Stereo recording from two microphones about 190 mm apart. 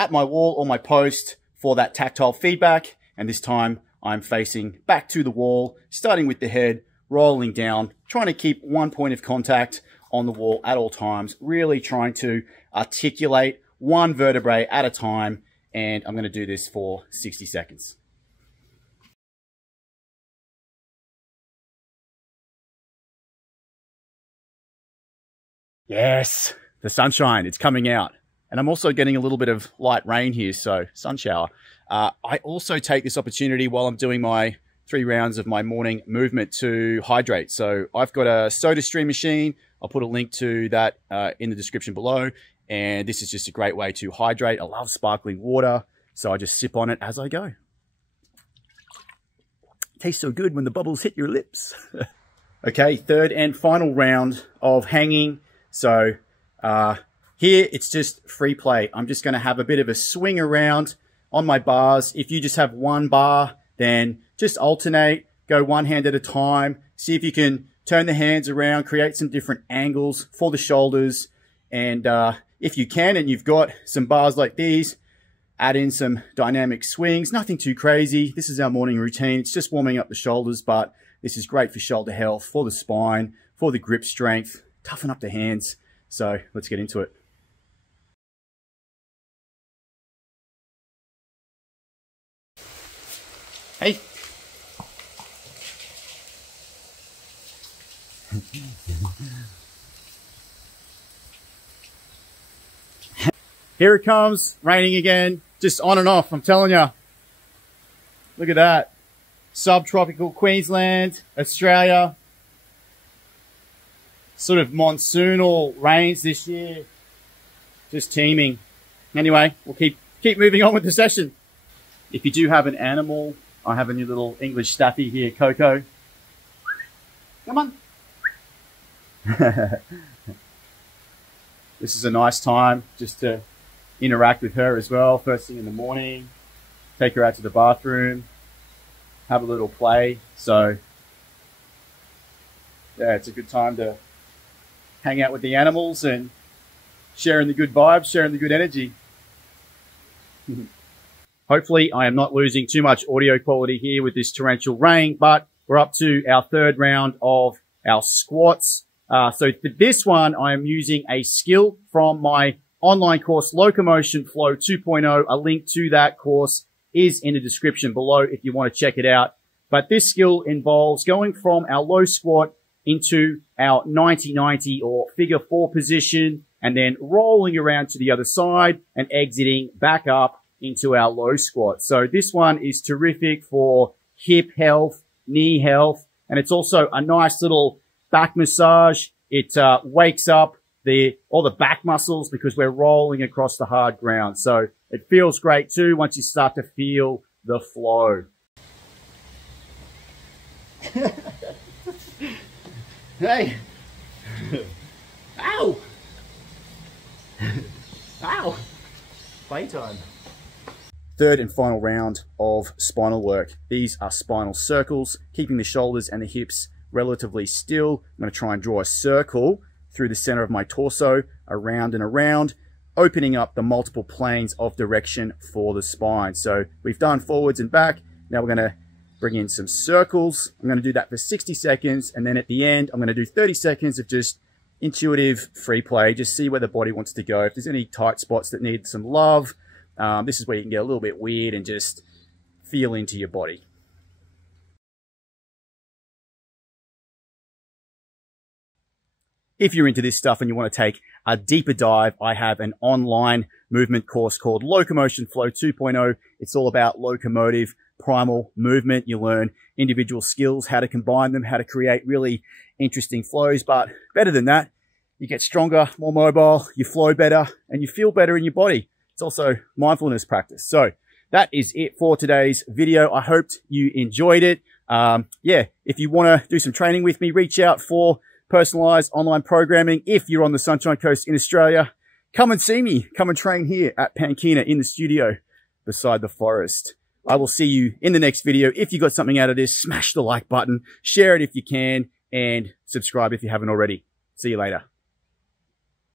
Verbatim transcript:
at my wall or my post for that tactile feedback. And this time I'm facing back to the wall, starting with the head, rolling down, trying to keep one point of contact on the wall at all times, really trying to articulate one vertebrae at a time. And I'm going to do this for sixty seconds. Yes, the sunshine, it's coming out. And I'm also getting a little bit of light rain here, so sun shower. Uh, I also take this opportunity while I'm doing my three rounds of my morning movement to hydrate. So I've got a SodaStream machine. I'll put a link to that uh, in the description below. And this is just a great way to hydrate. I love sparkling water, so I just sip on it as I go. Tastes so good when the bubbles hit your lips. Okay, third and final round of hanging. So uh, here it's just free play. I'm just going to have a bit of a swing around on my bars. If you just have one bar, then just alternate, go one hand at a time. See if you can turn the hands around, create some different angles for the shoulders. And uh, if you can, and you've got some bars like these, add in some dynamic swings. Nothing too crazy. This is our morning routine. It's just warming up the shoulders, but this is great for shoulder health, for the spine, for the grip strength, toughen up the hands. So let's get into it. Hey. Here it comes, raining again, just on and off, I'm telling you. Look at that. Subtropical Queensland, Australia. Sort of monsoonal rains this year. Just teeming. Anyway, we'll keep, keep moving on with the session. If you do have an animal, I have a new little English staffy here, Coco. Come on. This is a nice time just to interact with her as well, first thing in the morning. Take her out to the bathroom, have a little play. So yeah, it's a good time to hang out with the animals and sharing the good vibes, sharing the good energy. Hopefully I am not losing too much audio quality here with this torrential rain, but we're up to our third round of our squats. Uh, so for this one, I am using a skill from my online course, Locomotion Flow two point oh. A link to that course is in the description below if you want to check it out. But this skill involves going from our low squat into our ninety ninety or figure four position, and then rolling around to the other side and exiting back up into our low squat. So this one is terrific for hip health, knee health, and it's also a nice little back massage. It uh, wakes up the all the back muscles because we're rolling across the hard ground. So it feels great too once you start to feel the flow. Hey. Ow. Ow. Playtime. Third and final round of spinal work. These are spinal circles, keeping the shoulders and the hips relatively still. I'm going to try and draw a circle through the center of my torso, around and around, opening up the multiple planes of direction for the spine. So we've done forwards and back. Now we're going to bring in some circles. I'm going to do that for sixty seconds. And then at the end, I'm going to do thirty seconds of just intuitive free play. Just see where the body wants to go. If there's any tight spots that need some love, um, this is where you can get a little bit weird and just feel into your body. If you're into this stuff and you want to take a deeper dive, I have an online movement course called Locomotion Flow two point oh. It's all about locomotive primal movement. You learn individual skills, how to combine them, how to create really interesting flows. But better than that, you get stronger, more mobile, you flow better, and you feel better in your body. It's also mindfulness practice. So that is it for today's video. I hoped you enjoyed it. Um, yeah, if you want to do some training with me, reach out for personalized online programming. If you're on the Sunshine Coast in Australia, come and see me. Come and train here at Pankina in the studio beside the forest. I will see you in the next video. If you got something out of this, smash the like button, share it if you can, and subscribe if you haven't already. See you later.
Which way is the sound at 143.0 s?
Centre (ahead or behind).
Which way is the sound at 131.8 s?
5° right (ahead or behind).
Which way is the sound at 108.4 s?
10° right (ahead or behind).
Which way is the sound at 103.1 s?
5° left (ahead or behind).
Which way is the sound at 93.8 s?
Centre (ahead or behind).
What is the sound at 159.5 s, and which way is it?
Speech, 10° left (ahead or behind).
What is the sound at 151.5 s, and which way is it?
Speech, 5° left (ahead or behind).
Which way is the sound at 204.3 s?
Centre (ahead or behind).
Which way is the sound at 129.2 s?
15° right (ahead or behind).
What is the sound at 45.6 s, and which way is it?
Speech, 15° left (ahead or behind).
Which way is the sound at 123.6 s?
Centre (ahead or behind).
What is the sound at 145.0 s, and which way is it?
Speech, centre (ahead or behind).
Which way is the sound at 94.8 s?
30° right (ahead or behind).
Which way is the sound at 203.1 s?
Centre (ahead or behind).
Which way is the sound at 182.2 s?
10° left (ahead or behind).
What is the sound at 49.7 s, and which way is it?
Speech, 10° left (ahead or behind).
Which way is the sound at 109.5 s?
Centre (ahead or behind).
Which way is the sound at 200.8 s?
15° right (ahead or behind).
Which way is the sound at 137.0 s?
5° left (ahead or behind).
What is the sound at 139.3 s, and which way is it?
Speech, 10° left (ahead or behind).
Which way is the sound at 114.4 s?
5° left (ahead or behind).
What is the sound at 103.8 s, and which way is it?
Speech, 15° left (ahead or behind).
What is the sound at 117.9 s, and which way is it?
Speech, 10° left (ahead or behind).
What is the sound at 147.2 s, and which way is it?
Speech, centre (ahead or behind).